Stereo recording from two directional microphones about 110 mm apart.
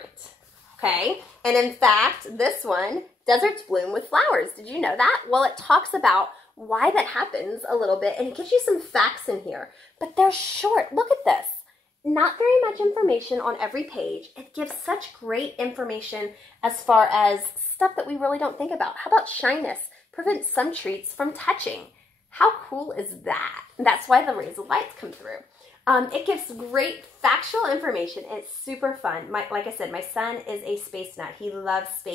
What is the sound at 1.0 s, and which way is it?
A woman's voice, centre (ahead or behind).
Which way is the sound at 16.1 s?
Centre (ahead or behind).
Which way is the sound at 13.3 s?
5° right (ahead or behind).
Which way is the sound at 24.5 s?
5° right (ahead or behind).